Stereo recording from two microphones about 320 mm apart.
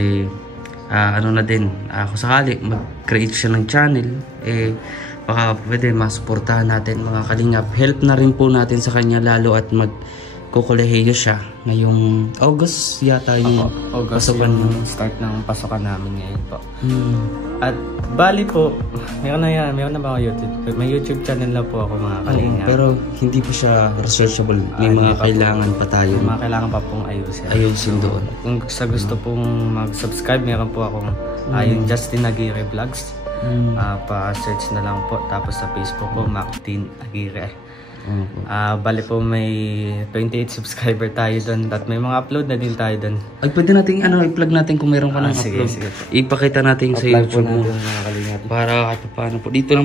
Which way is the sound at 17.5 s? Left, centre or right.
Centre.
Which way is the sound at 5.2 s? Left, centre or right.
Centre.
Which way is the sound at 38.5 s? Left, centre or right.
Centre.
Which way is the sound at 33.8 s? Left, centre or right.
Centre.